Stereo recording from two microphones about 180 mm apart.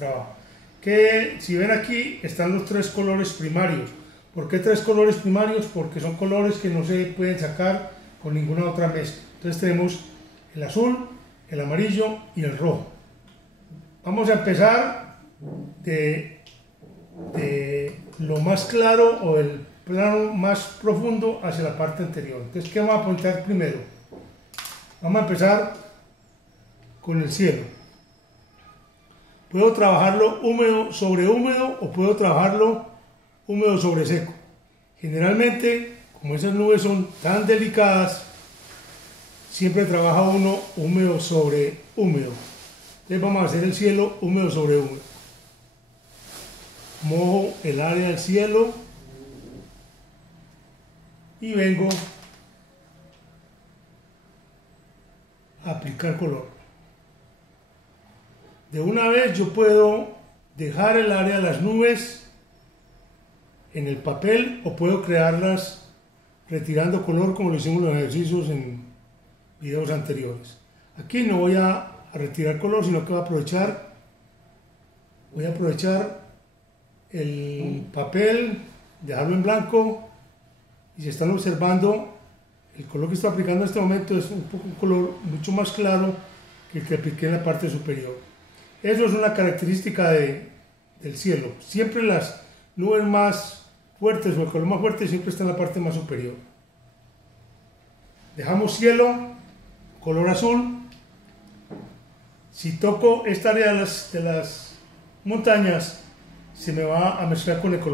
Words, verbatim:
trabajo. Que si ven aquí están los tres colores primarios. ¿Por qué tres colores primarios? Porque son colores que no se pueden sacar con ninguna otra mezcla. Entonces tenemos el azul, el amarillo y el rojo. Vamos a empezar de, de lo más claro o el plano más profundo hacia la parte anterior. Entonces, ¿qué vamos a pintar primero? Vamos a empezar con el cielo. Puedo trabajarlo húmedo sobre húmedo o puedo trabajarlo húmedo sobre seco. Generalmente, como esas nubes son tan delicadas, siempre trabaja uno húmedo sobre húmedo. Entonces vamos a hacer el cielo húmedo sobre húmedo. Mojo el área del cielo y vengo a aplicar color. De una vez yo puedo dejar el área de las nubes en el papel o puedo crearlas retirando color como lo hicimos en los ejercicios en videos anteriores. Aquí no voy a, a retirar color, sino que voy a aprovechar voy a aprovechar el papel, dejarlo en blanco, y si están observando el color que estoy aplicando en este momento es un, poco, un color mucho más claro que el que apliqué en la parte superior. Eso es una característica de, del cielo. Siempre las nubes más fuertes o el color más fuerte siempre está en la parte más superior. Dejamos cielo, color azul. Si toco esta área de las, de las montañas, se me va a mezclar con el color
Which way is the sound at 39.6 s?
45° left (ahead or behind).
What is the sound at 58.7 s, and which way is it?
Speech, 45° left (ahead or behind).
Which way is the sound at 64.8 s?
50° left (ahead or behind).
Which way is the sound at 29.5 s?
50° left (ahead or behind).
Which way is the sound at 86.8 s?
45° left (ahead or behind).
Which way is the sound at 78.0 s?
60° left (ahead or behind).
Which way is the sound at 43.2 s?
45° left (ahead or behind).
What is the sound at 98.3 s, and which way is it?
A man's voice, 55° left (ahead or behind).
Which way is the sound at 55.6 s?
50° left (ahead or behind).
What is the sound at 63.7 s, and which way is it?
Speech, 45° left (ahead or behind).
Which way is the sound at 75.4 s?
55° left (ahead or behind).